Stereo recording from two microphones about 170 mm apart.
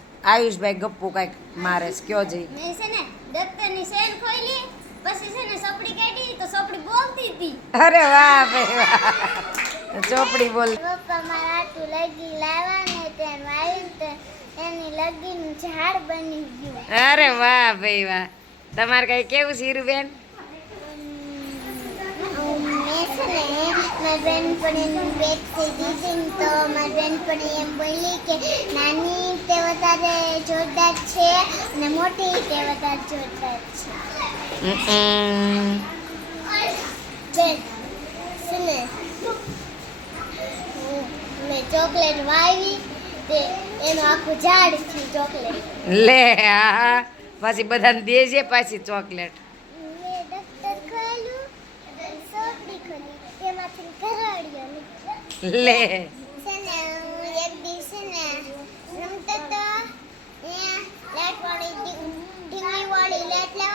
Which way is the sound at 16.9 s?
5° right (ahead or behind).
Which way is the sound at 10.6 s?
5° right (ahead or behind).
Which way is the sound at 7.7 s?
5° right (ahead or behind).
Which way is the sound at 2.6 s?
20° right (ahead or behind).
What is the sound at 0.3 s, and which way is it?
A woman's voice, 5° right (ahead or behind).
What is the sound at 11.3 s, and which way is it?
A child's voice, 20° right (ahead or behind).